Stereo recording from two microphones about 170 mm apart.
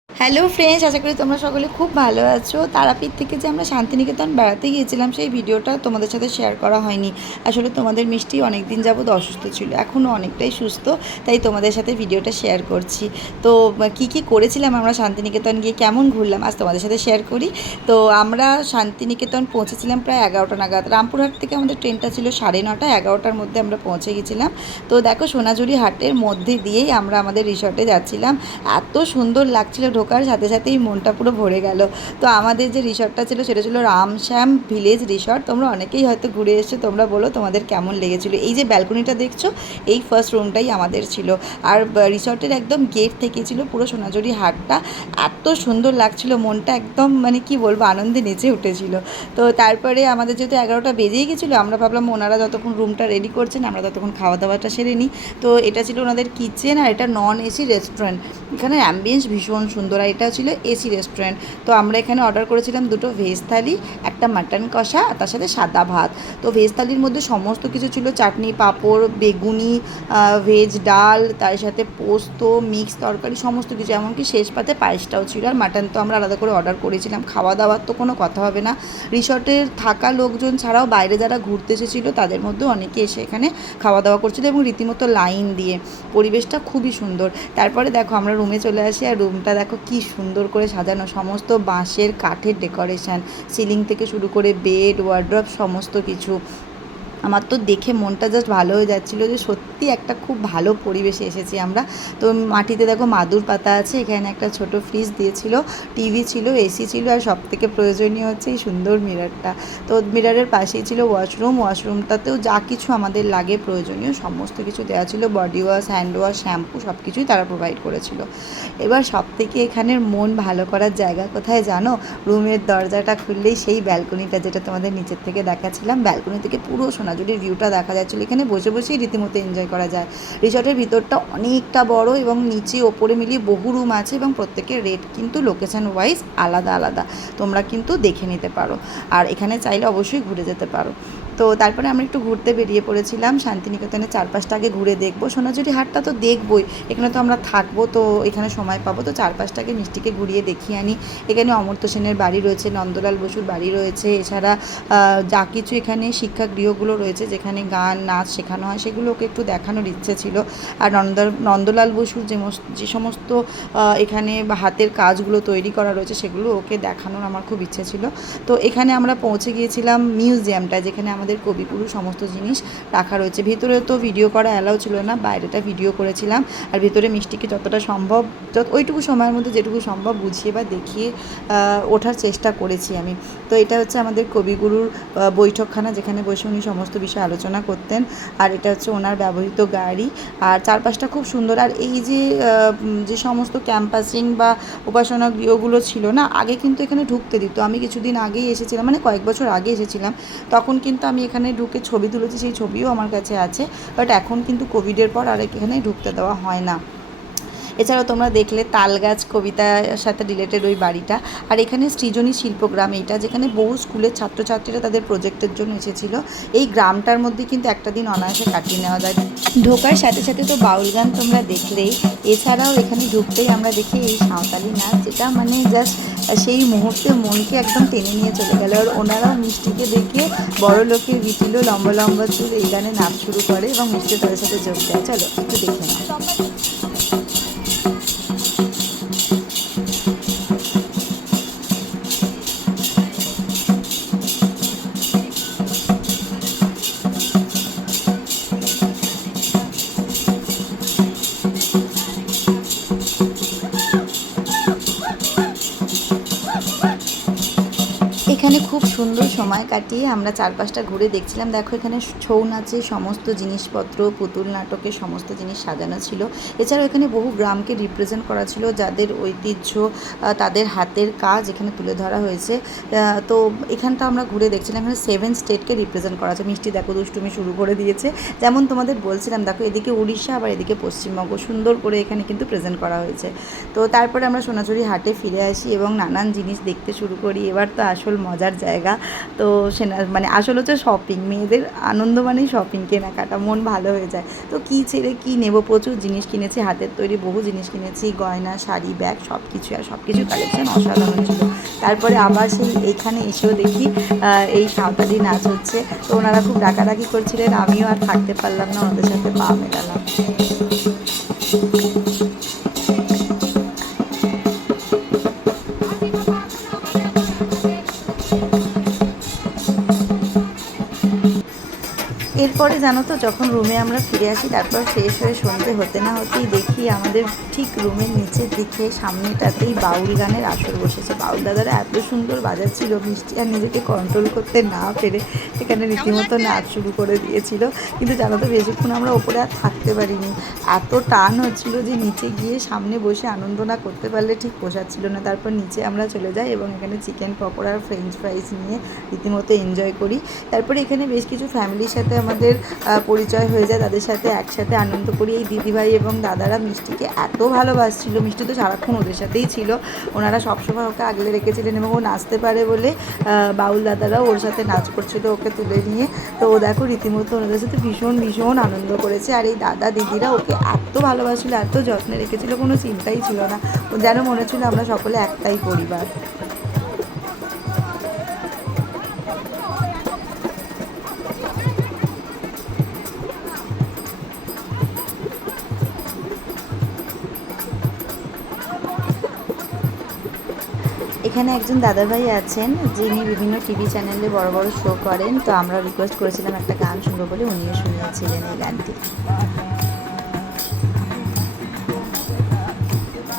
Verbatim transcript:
Hello friends, আশা করি তোমরা সকলে খুব ভালো আছো। তারাপীঠ থেকে যে আমরা শান্তিনিকেতন বেড়াতে গিয়েছিলাম সেই ভিডিওটা তোমাদের সাথে শেয়ার করা হয়নি। আসলে তোমাদের মিষ্টি অনেক দিন যাবত অসুস্থ ছিল, এখনও অনেকটাই সুস্থ, তাই তোমাদের সাথে ভিডিওটা শেয়ার করছি। তো কি কি করেছিলাম আমরা শান্তিনিকেতন গিয়ে, কেমন ঘুরলাম, আজ তোমাদের সাথে শেয়ার করি। তো আমরা শান্তিনিকেতন পৌঁছেছিলাম প্রায় এগারোটা নাগাদ। রামপুরহাট থেকে আমাদের ট্রেনটা ছিল সাড়ে নটা, এগারোটার মধ্যে আমরা পৌঁছে গেছিলাম। তো দেখো, সোনাঝুরি হাটের মধ্যে দিয়েই আমরা আমাদের রিসর্টে যাচ্ছিলাম। এত সুন্দর লাগছিল, ঢোকার সাথে সাথেই মনটা পুরো ভরে গেল। তো আমাদের যে রিসর্টটা ছিল সেটা ছিল রামশ্যাম ভিলেজ রিসর্ট। তোমরা অনেকেই হয়তো ঘুরে এসেছো, তোমরা বলো তোমাদের কেমন লেগেছিলো। এই যে ব্যালকনিটা দেখছো, এই ফার্স্ট রুমটাই আমাদের ছিল। আর রিসর্টের একদম গেট থেকে ছিল পুরো সোনাঝুরি হাটটা। এত সুন্দর লাগছিল, মনটা একদম মানে কি বলবো, আনন্দে নেচে উঠেছিল। তো তারপরে আমাদের যেহেতু এগারোটা বেজেই গেছিলো, আমরা ভাবলাম ওনারা যতক্ষণ রুমটা রেডি করছেন আমরা ততক্ষণ খাওয়া দাওয়াটা সেরে নিই। তো এটা ছিল ওনাদের কিচেন, আর এটা নন এসি রেস্টুরেন্ট। এখানে অ্যাম্বিয়েন্স ভীষণ সুন্দর, আর এটা ছিল এসি রেস্টুরেন্ট। তো আমরা এখানে অর্ডার করেছিলাম দুটো ভেজ থালি, একটা মাটন কষা, আর তার সাথে সাদা ভাত। তো ভেজ থালির মধ্যে সমস্ত কিছু ছিল, চাটনি, পাঁপড়, বেগুনি, ভেজ ডাল, তার সাথে পোস্ত, মিক্স তরকারি, সমস্ত কিছু, এমনকি শেষ পাতে পায়েসটাও ছিল। আর মাটন তো আমরা আলাদা করে অর্ডার করেছিলাম। খাওয়া দাওয়ার তো কোনো কথা হবে না। রিসর্টের থাকা লোকজন ছাড়াও বাইরে যারা ঘুরতে এসেছিলো তাদের মধ্যে অনেকে এসে এখানে খাওয়া দাওয়া করছিল, এবং রীতিমতো লাইন দিয়ে। পরিবেশটা খুবই সুন্দর। তারপরে দেখো আমরা রুমে চলে আসি, আর রুমটা দেখো কি সুন্দর করে সাজানো, সমস্ত বাঁশের কাঠের ডেকোরেশন, সিলিং থেকে শুরু করে বেড, ওয়ার্ড্রপ, সমস্ত কিছু। আমার তো দেখে মনটা জাস্ট ভালো হয়ে যাচ্ছিলো যে সত্যি একটা খুব ভালো পরিবেশে এসেছি আমরা। তো মাটিতে দেখো মাদুর পাতা আছে, এখানে একটা ছোট ফ্রিজ দিয়েছিল, টিভি ছিল, এসি ছিল, আর সব থেকে প্রয়োজনীয় হচ্ছে এই সুন্দর মিররটা। তো মিররের পাশেই ছিল ওয়াশরুম। ওয়াশরুমটাতেও যা কিছু আমাদের লাগে প্রয়োজনীয় সমস্ত কিছু দেওয়া ছিল, body wash, hand wash, shampoo, সব কিছুই তারা প্রোভাইড করেছিল। এবার সব থেকে এখানের মন ভালো করার জায়গা কোথায় জানো? রুমের দরজাটা খুললেই সেই ব্যালকনিটা, যেটা তোমাদের নিচের থেকে দেখাচ্ছিলাম। ব্যালকনি থেকে পুরো সোনাঝুরির ভিউটা দেখা যাচ্ছিলো। এখানে বসে বসেই রীতিমতো এনজয় করা যায়। রিসর্টের ভিতরটা অনেকটা বড়, এবং নিচে ওপরে মিলিয়ে বহু রুম আছে, এবং প্রত্যেকের রেট কিন্তু লোকেশন ওয়াইজ আলাদা আলাদা, তোমরা কিন্তু দেখে নিতে পারো। আর এখানে চাইলে অবশ্যই ঘুরে যেতে পারো। তো তারপরে আমরা একটু ঘুরতে বেরিয়ে পড়েছিলাম, শান্তিনিকেতনের চারপাশটা আগে ঘুরে দেখবো। সোনাঝুরি হাটটা তো দেখবোই, এখানে তো আমরা থাকবো, তো এখানে সময় পাবো, তো চারপাশটাকে মিষ্টিকে ঘুরিয়ে দেখিয়ে আনি। এখানে অমর্ত্য সেনের বাড়ি রয়েছে, নন্দলাল বসুর বাড়ি রয়েছে, এছাড়া যা কিছু এখানে শিক্ষাগৃহগুলো রয়েছে যেখানে গান নাচ শেখানো হয়, সেগুলোকে একটু দেখানোর ইচ্ছে ছিল। আর নন্দ নন্দলাল বসুর যে যে সমস্ত এখানে হাতের কাজগুলো তৈরি করা রয়েছে সেগুলো ওকে দেখানোর আমার খুব ইচ্ছে ছিল। তো এখানে আমরা পৌঁছে গিয়েছিলাম মিউজিয়ামটা, যেখানে আমাদের কবিগুরু সমস্ত জিনিস রাখা রয়েছে। ভিতরে তো ভিডিও করা অ্যালাউ ছিল না, বাইরেটা ভিডিও করেছিলাম। আর ভিতরে মিষ্টিকে যতটা সম্ভব, যত ওইটুকু সময়ের মধ্যে যেটুকু সম্ভব বুঝিয়ে বা দেখিয়ে ওঠার চেষ্টা করেছি আমি। তো এটা হচ্ছে আমাদের কবিগুরুর বৈঠকখানা, যেখানে বসে উনি সমস্ত বিষয়ে আলোচনা করতেন। আর এটা হচ্ছে ওনার ব্যবহৃত গাড়ি, আর চারপাশটা খুব সুন্দর। আর এই যে যে সমস্ত ক্যাম্পাসিং বা উপাসনা গৃহগুলো ছিল না, আগে কিন্তু এখানে ঢুকতে দিত। আমি কিছুদিন আগেই এসেছিলাম, মানে কয়েক বছর আগে এসেছিলাম, তখন কিন্তু আমি এখানে ঢুকে ছবি তুলেছি, সেই ছবিও আমার কাছে আছে। বাট এখন কিন্তু কোভিডের পর আর এখানে ঢুকতে দেওয়া হয় না। এছাড়াও তোমরা দেখলে তালগাছ কবিতার সাথে রিলেটেড ওই বাড়িটা। আর এখানে সৃজনী শিল্পগ্রাম এইটা, যেখানে বহু স্কুলের ছাত্রছাত্রীরা তাদের প্রজেক্টের জন্য এসেছিল। এই গ্রামটার মধ্যে কিন্তু একটা দিন অনায়াসে কাটিয়ে নেওয়া যায়। ঢোকার সাথে সাথে তো বাউল গান তোমরা দেখলেই, এছাড়াও এখানে ঢুকতেই আমরা দেখি এই সাঁওতালি নাচ, যেটা মানে জাস্ট সেই মুহূর্তে মনকে একদম টেনে নিয়ে চলে গেল। আর ওনারাও মিষ্টিকে দেখে বড় লোকের বিটিলো লম্বা লম্বা চুল এই গানে নাচ শুরু করে এবং মিষ্টি তাদের সাথে যোগ দেয়। চলো একটু দেখে নাও। এখানে খুব সুন্দর সময় কাটিয়ে আমরা চারপাশটা ঘুরে দেখছিলাম। দেখো এখানে ছৌ নাচের সমস্ত জিনিসপত্র, পুতুল নাটকের সমস্ত জিনিস সাজানো ছিল। এছাড়াও এখানে বহু গ্রামকে রিপ্রেজেন্ট করা ছিল, যাদের ঐতিহ্য, তাদের হাতের কাজ এখানে তুলে ধরা হয়েছে। তো এখানটা আমরা ঘুরে দেখছিলাম। এখানে সেভেন স্টেটকে রিপ্রেজেন্ট করা আছে। মিষ্টি দেখো দুষ্টুমি শুরু করে দিয়েছে, যেমন তোমাদের বলছিলাম। দেখো এদিকে উড়িষ্যা, আবার এদিকে পশ্চিমবঙ্গ, সুন্দর করে এখানে কিন্তু প্রেজেন্ট করা হয়েছে। তো তারপরে আমরা সোনাঝুরি হাটে ফিরে আসি এবং নানান জিনিস দেখতে শুরু করি। এবার তো আসল মজার জায়গা, তো সেনা মানে আসল হচ্ছে শপিং। মেয়েদের আনন্দ মানেই শপিং, কেনাকাটা, মন ভালো হয়ে যায়। তো কী ছেড়ে কী নেব, প্রচুর জিনিস কিনেছি, হাতের তৈরি বহু জিনিস কিনেছি, গয়না, শাড়ি, ব্যাগ, সব কিছু। আর সব কিছু কালেকশন অসাধারণ ছিল। তারপরে আবার সেই এইখানে এসেও দেখি এই সাঁওতালি নাচ হচ্ছে। তো ওনারা খুব ডাকাডাকি করছিলেন, আমিও আর থাকতে পারলাম না, ওদের সাথে পা মেলালাম। এরপরে জানো তো, যখন রুমে আমরা ফিরে আসি, তারপর ফ্রেশ হয়ে সন্ধে হতে না হতেই দেখি আমাদের ঠিক রুমের নিচের দিকে সামনেটাতেই বাউল গানের আসর বসেছে। বাউল দাদারা এত সুন্দর বাজাচ্ছিল, মিষ্টি আর নিজেকে কন্ট্রোল করতে না পেরে এখানে রীতিমতো নাচ শুরু করে দিয়েছিল। কিন্তু জানো তো, বেশিক্ষণ আমরা ওপরে আর থাকতে পারিনি, এত টান হচ্ছিল যে নিচে গিয়ে সামনে বসে আনন্দ না করতে পারলে ঠিক পোষাচ্ছিল না। তারপর নিচে আমরা চলে যাই এবং এখানে চিকেন পকোড়া আর ফ্রেঞ্চ ফ্রাইজ নিয়ে রীতিমতো এনজয় করি। তারপরে এখানে বেশ কিছু ফ্যামিলির সাথে আমাদের পরিচয় হয়ে যায়, তাদের সাথে একসাথে আনন্দ করি। এই দিদিভাই এবং দাদারা মিষ্টিকে এত ভালোবাসছিল, মিষ্টি তো সারাক্ষণ ওদের সাথেই ছিল। ওনারা সবসময় ওকে আগলে রেখেছিলেন এবং ও নাচতে পারে বলে বাউল দাদারাও ওর সাথে নাচ করছিল ওকে তুলে নিয়ে। তো ও দেখো রীতিমতো ওনাদের সাথে ভীষণ ভীষণ আনন্দ করেছে। আর এই দাদা দিদিরা ওকে এত ভালোবাসছিল, এত যত্নে রেখেছিল, কোনো চিন্তাই ছিল না, যেন মনে ছিল আমরা সকলে একটাই পরিবার। এখানে একজন দাদাভাই আছেন যিনি বিভিন্ন টিভি চ্যানেলে বড় বড় শো করেন। তো আমরা রিকোয়েস্ট করেছিলাম একটা গান শুনবো বলে, উনিও শুনিয়েছিলেন এই গানটি।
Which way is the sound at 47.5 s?
30° right (ahead or behind).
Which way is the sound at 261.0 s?
25° right (ahead or behind).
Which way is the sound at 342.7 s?
15° right (ahead or behind).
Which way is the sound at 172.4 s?
25° right (ahead or behind).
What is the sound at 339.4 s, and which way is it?
Speech, 15° right (ahead or behind).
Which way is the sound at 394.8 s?
25° right (ahead or behind).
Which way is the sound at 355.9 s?
15° right (ahead or behind).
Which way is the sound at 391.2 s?
15° right (ahead or behind).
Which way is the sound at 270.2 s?
20° right (ahead or behind).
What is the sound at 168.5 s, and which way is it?
Speech, 30° right (ahead or behind).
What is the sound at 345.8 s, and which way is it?
Speech, 10° right (ahead or behind).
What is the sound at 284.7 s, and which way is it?
A woman's voice, 15° right (ahead or behind).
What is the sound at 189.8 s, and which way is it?
A woman's voice, 25° right (ahead or behind).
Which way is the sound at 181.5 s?
20° right (ahead or behind).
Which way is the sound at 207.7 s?
25° right (ahead or behind).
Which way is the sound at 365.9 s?
15° right (ahead or behind).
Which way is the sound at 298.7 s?
15° right (ahead or behind).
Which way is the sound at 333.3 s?
15° right (ahead or behind).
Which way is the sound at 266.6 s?
20° right (ahead or behind).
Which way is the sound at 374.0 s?
15° right (ahead or behind).